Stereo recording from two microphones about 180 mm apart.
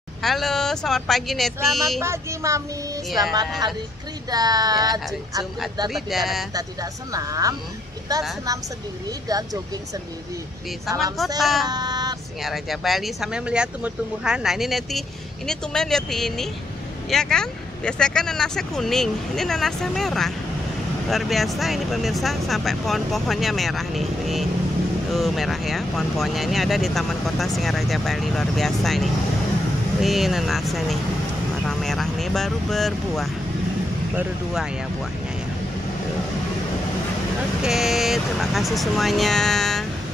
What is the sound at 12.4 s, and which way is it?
Speech, centre (ahead or behind).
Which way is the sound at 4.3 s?
20° right (ahead or behind).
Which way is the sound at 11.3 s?
Centre (ahead or behind).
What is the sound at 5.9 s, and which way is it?
Speech, centre (ahead or behind).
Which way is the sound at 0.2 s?
Centre (ahead or behind).